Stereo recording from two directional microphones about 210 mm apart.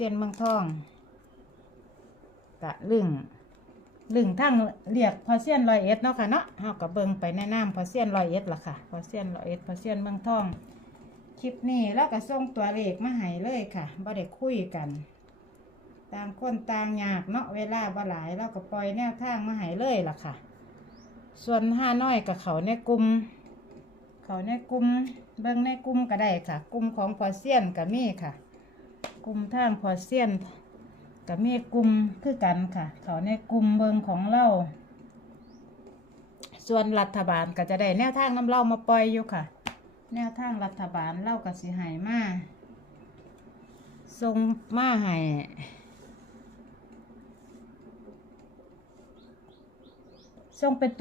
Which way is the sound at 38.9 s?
45° left (ahead or behind).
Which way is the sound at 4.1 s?
50° left (ahead or behind).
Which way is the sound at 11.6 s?
40° left (ahead or behind).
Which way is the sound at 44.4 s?
25° left (ahead or behind).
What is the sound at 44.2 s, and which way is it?
A woman's voice, 50° left (ahead or behind).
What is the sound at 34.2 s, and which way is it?
A woman's voice, 50° left (ahead or behind).